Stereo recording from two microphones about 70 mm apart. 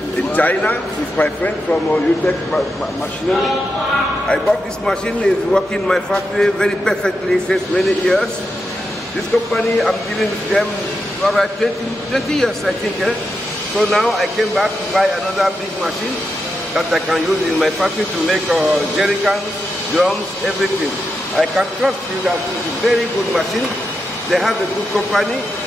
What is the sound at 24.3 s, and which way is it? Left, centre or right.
Speech, centre.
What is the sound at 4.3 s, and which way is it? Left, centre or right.
A man's voice, centre.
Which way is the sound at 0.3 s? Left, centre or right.
Left.